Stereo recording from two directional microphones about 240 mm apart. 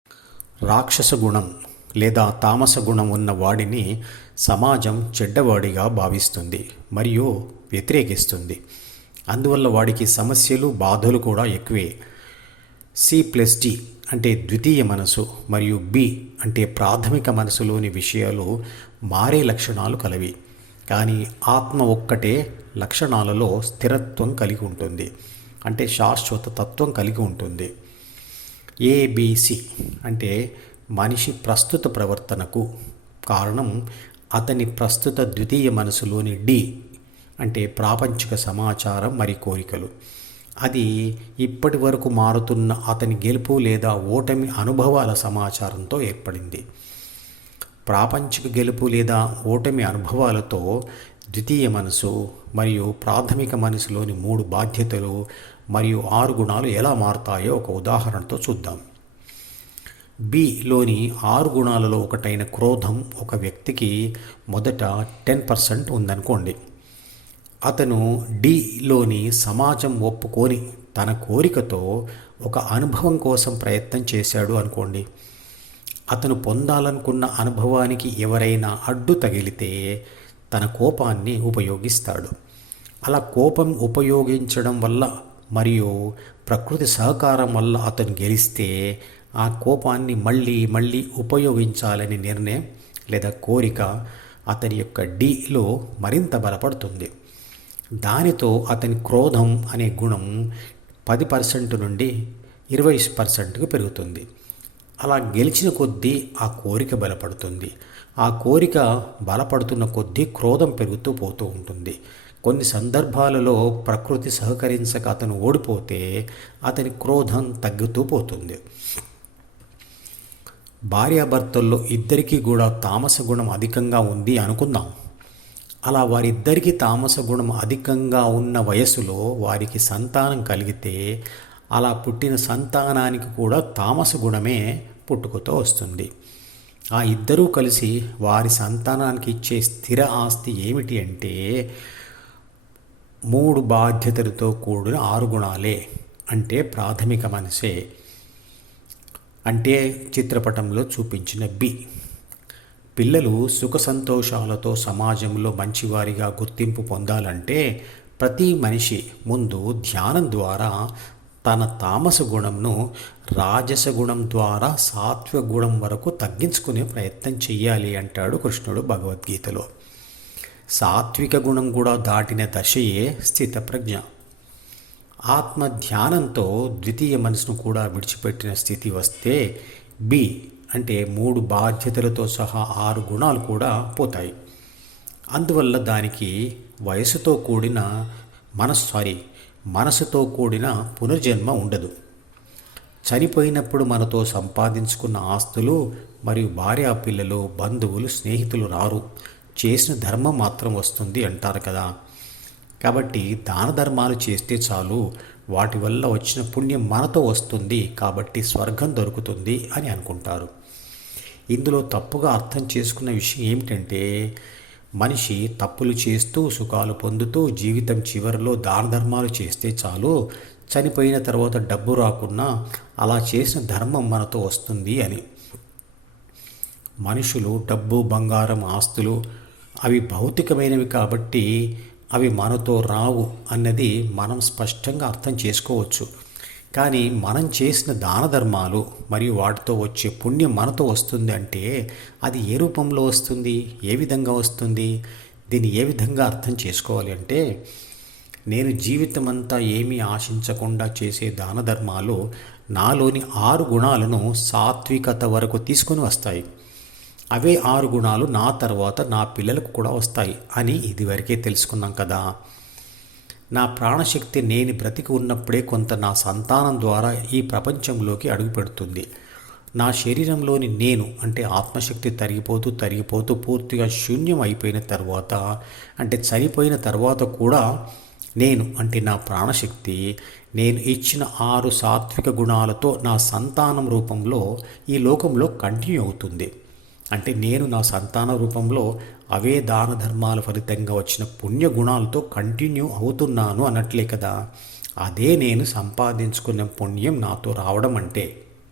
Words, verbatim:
రాక్షస గుణం లేదా తామస గుణం ఉన్న వాడిని సమాజం చెడ్డవాడిగా భావిస్తుంది మరియు వ్యతిరేకిస్తుంది. అందువల్ల వాడికి సమస్యలు బాధలు కూడా ఎక్కువే. సి ప్లస్ డి అంటే ద్వితీయ మనసు మరియు బి అంటే ప్రాథమిక మనసులోని విషయాలు మారే లక్షణాలు కలవి. కానీ ఆత్మ ఒక్కటే లక్షణాలలో స్థిరత్వం కలిగి ఉంటుంది, అంటే శాశ్వత తత్వం కలిగి ఉంటుంది. ఏబిసి అంటే మనిషి ప్రస్తుత ప్రవర్తనకు కారణం అతని ప్రస్తుత ద్వితీయ మనసులోని డి అంటే ప్రాపంచిక సమాచారం మరియు కోరికలు. అది ఇప్పటి వరకు మారుతున్న అతని గెలుపు లేదా ఓటమి అనుభవాల సమాచారంతో ఏర్పడింది. ప్రాపంచిక గెలుపు లేదా ఓటమి అనుభవాలతో ద్వితీయ మనసు మరియు ప్రాథమిక మనసులోని మూడు బాధ్యతలు మరియు ఆరు గుణాలు ఎలా మారుతాయో ఒక ఉదాహరణతో చూద్దాం. బిలోని ఆరు గుణాలలో ఒకటైన క్రోధం ఒక వ్యక్తికి మొదట టెన్ పర్సెంట్ ఉందనుకోండి. అతను డిలోని సమాజం ఒప్పుకొని తన కోరికతో ఒక అనుభవం కోసం ప్రయత్నం చేశాడు అనుకోండి. అతను పొందాలనుకున్న అనుభవానికి ఎవరైనా అడ్డు తగిలితే తన కోపాన్ని ఉపయోగిస్తాడు. అలా కోపం ఉపయోగించడం వల్ల మరియు ప్రకృతి సహకారం వల్ల అతను గెలిస్తే ఆ కోపాన్ని మళ్ళీ మళ్ళీ ఉపయోగించాలని నిర్ణయం లేదా కోరిక అతని యొక్క డిలో మరింత బలపడుతుంది. దానితో అతని క్రోధం అనే గుణం పది పర్సెంట్ నుండి ఇరవై పర్సెంట్కు పెరుగుతుంది. అలా గెలిచిన కొద్దీ ఆ కోరిక బలపడుతుంది. ఆ కోరిక బలపడుతున్న కొద్దీ క్రోధం పెరుగుతూ పోతూ ఉంటుంది. కొన్ని సందర్భాలలో ప్రకృతి సహకరించక అతను ఓడిపోతే అతని క్రోధం తగ్గుతూ పోతుంది. భార్యాభర్తల్లో ఇద్దరికీ కూడా తామస గుణం అధికంగా ఉంది అనుకుందాం. అలా వారిద్దరికీ తామస గుణం అధికంగా ఉన్న వయసులో వారికి సంతానం కలిగితే అలా పుట్టిన సంతానానికి కూడా తామస గుణమే పుట్టుకతో వస్తుంది. ఆ ఇద్దరూ కలిసి వారి సంతానానికి ఇచ్చే స్థిర ఆస్తి ఏమిటి అంటే మూడు బాధ్యతలతో కూడిన ఆరు గుణాలే, అంటే ప్రాథమిక మనసే, అంటే చిత్రపటంలో చూపించిన బి. పిల్లలు సుఖ సంతోషాలతో సమాజంలో మంచివారిగా గుర్తింపు పొందాలంటే ప్రతి మనిషి ముందు ధ్యానం ద్వారా తన తామస గుణంను రాజస గుణం ద్వారా సాత్విక గుణం వరకు తగ్గించుకునే ప్రయత్నం చెయ్యాలి అంటాడు కృష్ణుడు భగవద్గీతలో. సాత్విక గుణం కూడా దాటిన దశయే స్థితప్రజ్ఞ. ఆత్మ ధ్యానంతో ద్వితీయ మనసును కూడా విడిచిపెట్టిన స్థితి వస్తే బి అంటే మూడు బాధ్యతలతో సహా ఆరు గుణాలు కూడా పోతాయి. అందువల్ల దానికి వయసుతో కూడిన మనసు సారీ మనసుతో కూడిన పునర్జన్మ ఉండదు. చనిపోయినప్పుడు మనతో సంపాదించుకున్న ఆస్తులు మరియు భార్యా పిల్లలు, బంధువులు, స్నేహితులు రారు. చేసిన ధర్మం మాత్రం వస్తుంది అంటారు కదా. కాబట్టి దాన ధర్మాలు చేస్తే చాలు, వాటి వల్ల వచ్చిన పుణ్యం మనతో వస్తుంది, కాబట్టి స్వర్గం దొరుకుతుంది అని అనుకుంటారు. ఇందులో తప్పుగా అర్థం చేసుకున్న విషయం ఏమిటంటే మనిషి తప్పులు చేస్తూ సుఖాలు పొందుతూ జీవితం చివరిలో దాన ధర్మాలు చేస్తే చాలు, చనిపోయిన తర్వాత డబ్బు రాకున్నా అలా చేసిన ధర్మం మనతో వస్తుంది అని. మనుషులు డబ్బు, బంగారం, ఆస్తులు అవి భౌతికమైనవి కాబట్టి అవి మనతో రావు అన్నది మనం స్పష్టంగా అర్థం చేసుకోవచ్చు. కానీ మనం చేసిన దాన ధర్మాలు మరియు వాటితో వచ్చే పుణ్యం మనతో వస్తుంది అంటే అది ఏ రూపంలో వస్తుంది, ఏ విధంగా వస్తుంది? దీన్ని ఏ విధంగా అర్థం చేసుకోవాలి అంటే నేను జీవితం అంతా ఏమీ ఆశించకుండా చేసే దాన ధర్మాలు నాలోని ఆరు గుణాలను సాత్వికత వరకు తీసుకొని వస్తాయి. అవే ఆరు గుణాలు నా తర్వాత నా పిల్లలకు కూడా వస్తాయి అని ఇదివరకే తెలుసుకున్నాం కదా. నా ప్రాణశక్తి నేను బ్రతికి ఉన్నప్పుడే కొంత నా సంతానం ద్వారా ఈ ప్రపంచంలోకి అడుగుపెడుతుంది. నా శరీరంలోని నేను అంటే ఆత్మశక్తి తరిగిపోతూ తరిగిపోతూ పూర్తిగా శూన్యం అయిపోయిన తర్వాత, అంటే చనిపోయిన తర్వాత కూడా నేను అంటే నా ప్రాణశక్తి నేను ఇచ్చిన ఆరు సాత్విక గుణాలతో నా సంతానం రూపంలో ఈ లోకంలో కంటిన్యూ అవుతుంది. అంటే నేను నా సంతాన రూపంలో అవే దాన ధర్మాల ఫలితంగా వచ్చిన పుణ్య గుణాలతో కంటిన్యూ అవుతున్నాను అన్నట్లే కదా. అదే నేను సంపాదించుకున్న పుణ్యం నాతో రావడం అంటే.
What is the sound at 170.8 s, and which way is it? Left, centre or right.
A man's voice, right.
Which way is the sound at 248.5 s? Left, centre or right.
Right.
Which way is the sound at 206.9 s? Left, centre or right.
Right.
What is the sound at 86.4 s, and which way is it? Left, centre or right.
A man's voice, right.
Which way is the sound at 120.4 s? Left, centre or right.
Right.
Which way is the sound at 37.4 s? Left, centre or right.
Right.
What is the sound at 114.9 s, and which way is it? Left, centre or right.
A man's voice, right.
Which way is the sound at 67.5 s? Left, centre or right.
Right.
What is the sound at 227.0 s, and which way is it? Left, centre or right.
Speech, right.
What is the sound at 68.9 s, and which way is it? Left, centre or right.
A man's voice, right.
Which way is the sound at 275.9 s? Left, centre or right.
Right.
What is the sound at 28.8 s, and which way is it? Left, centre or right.
A man's voice, right.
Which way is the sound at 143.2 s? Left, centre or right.
Right.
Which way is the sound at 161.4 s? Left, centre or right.
Right.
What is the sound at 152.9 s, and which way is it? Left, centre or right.
A man's voice, right.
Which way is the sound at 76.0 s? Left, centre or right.
Right.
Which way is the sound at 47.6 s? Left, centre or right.
Right.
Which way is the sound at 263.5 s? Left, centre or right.
Right.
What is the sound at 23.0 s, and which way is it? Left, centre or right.
Speech, right.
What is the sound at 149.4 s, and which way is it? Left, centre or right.
A man's voice, right.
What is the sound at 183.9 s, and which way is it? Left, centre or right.
Speech, right.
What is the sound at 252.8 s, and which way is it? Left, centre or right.
A man's voice, right.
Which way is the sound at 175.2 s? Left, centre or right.
Right.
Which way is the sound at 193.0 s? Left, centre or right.
Right.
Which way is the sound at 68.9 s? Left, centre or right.
Right.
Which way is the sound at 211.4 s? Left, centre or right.
Right.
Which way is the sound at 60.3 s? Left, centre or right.
Right.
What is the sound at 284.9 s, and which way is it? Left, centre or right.
Speech, right.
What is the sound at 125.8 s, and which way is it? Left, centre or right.
A man's voice, right.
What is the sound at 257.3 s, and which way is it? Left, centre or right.
A man's voice, right.